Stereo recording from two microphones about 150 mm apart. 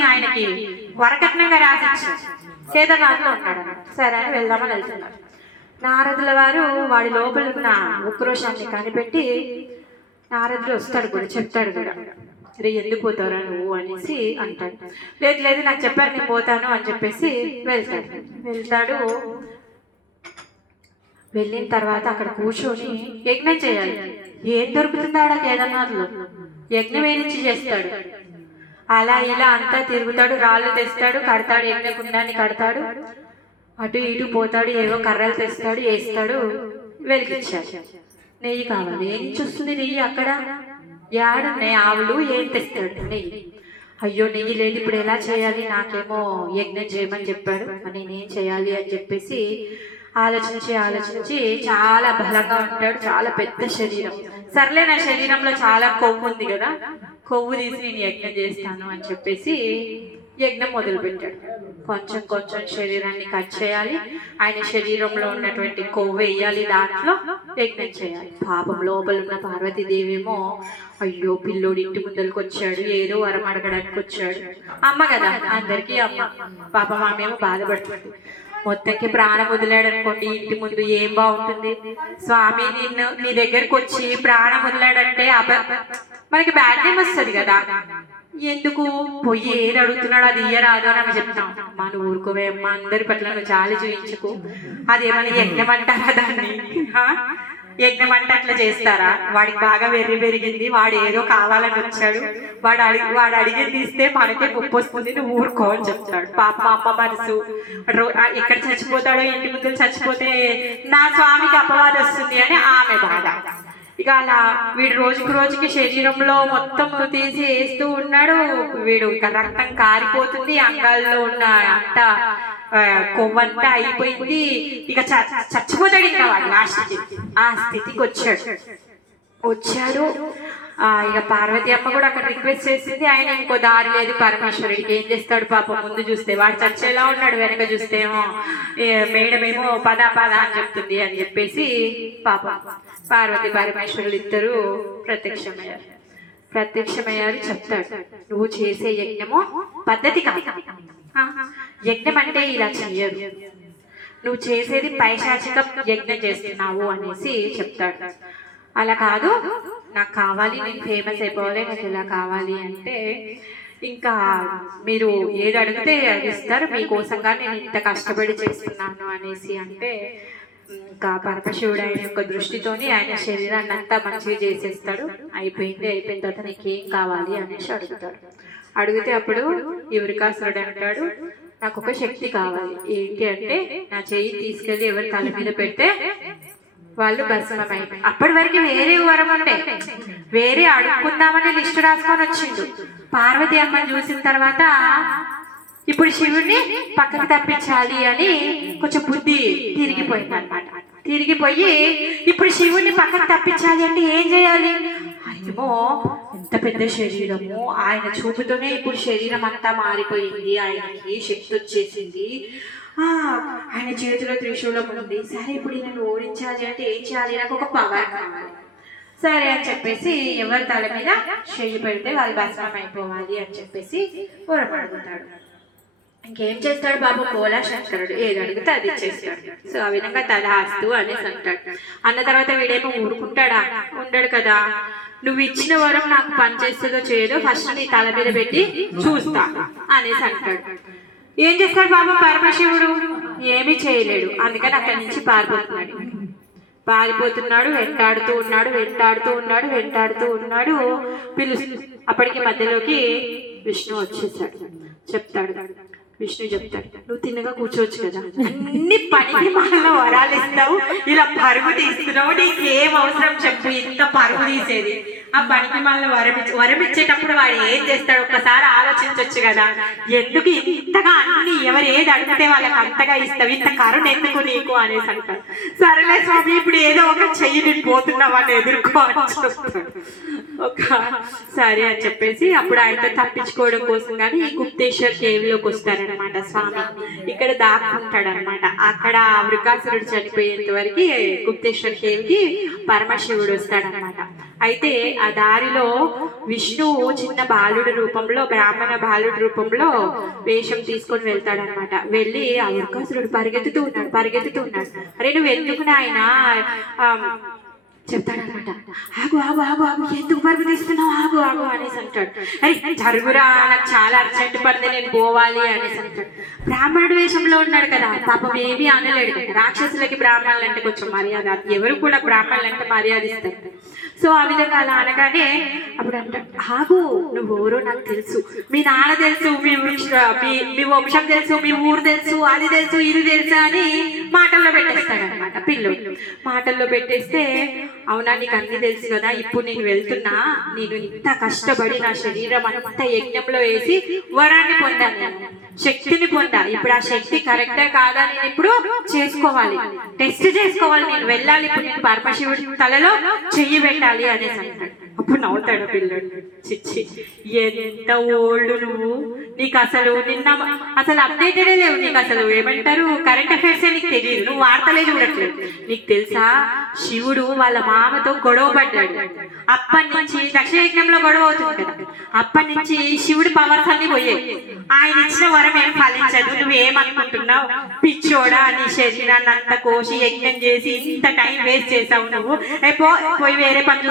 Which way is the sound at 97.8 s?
20° right (ahead or behind).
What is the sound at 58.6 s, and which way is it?
A woman's voice, 20° right (ahead or behind).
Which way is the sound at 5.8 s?
20° right (ahead or behind).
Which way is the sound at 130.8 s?
15° right (ahead or behind).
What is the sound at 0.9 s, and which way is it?
A woman's voice, 20° right (ahead or behind).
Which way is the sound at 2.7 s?
25° right (ahead or behind).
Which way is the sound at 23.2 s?
20° right (ahead or behind).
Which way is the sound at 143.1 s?
15° right (ahead or behind).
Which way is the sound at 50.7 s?
20° right (ahead or behind).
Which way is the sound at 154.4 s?
15° right (ahead or behind).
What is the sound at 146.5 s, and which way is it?
A woman's voice, 15° right (ahead or behind).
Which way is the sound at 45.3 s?
20° right (ahead or behind).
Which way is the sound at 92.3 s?
15° right (ahead or behind).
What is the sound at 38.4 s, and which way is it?
A woman's voice, 20° right (ahead or behind).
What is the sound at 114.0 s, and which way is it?
A woman's voice, 20° right (ahead or behind).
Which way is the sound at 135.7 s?
20° right (ahead or behind).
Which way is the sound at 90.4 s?
15° right (ahead or behind).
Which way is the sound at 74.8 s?
25° right (ahead or behind).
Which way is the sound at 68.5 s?
20° right (ahead or behind).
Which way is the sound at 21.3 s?
20° right (ahead or behind).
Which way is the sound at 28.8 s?
20° right (ahead or behind).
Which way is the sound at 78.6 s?
20° right (ahead or behind).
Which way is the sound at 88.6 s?
15° right (ahead or behind).